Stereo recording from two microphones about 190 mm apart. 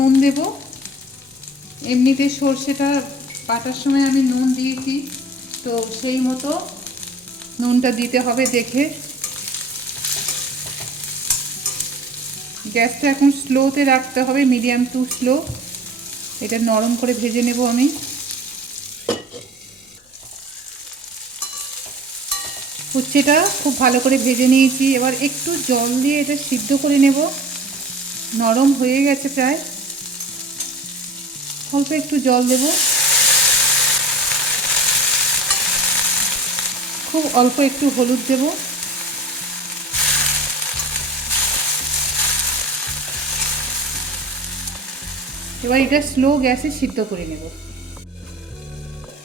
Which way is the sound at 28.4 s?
45° right (ahead or behind).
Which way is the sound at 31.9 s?
50° right (ahead or behind).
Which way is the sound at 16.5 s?
50° right (ahead or behind).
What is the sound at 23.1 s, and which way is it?
Stir, 50° right (ahead or behind).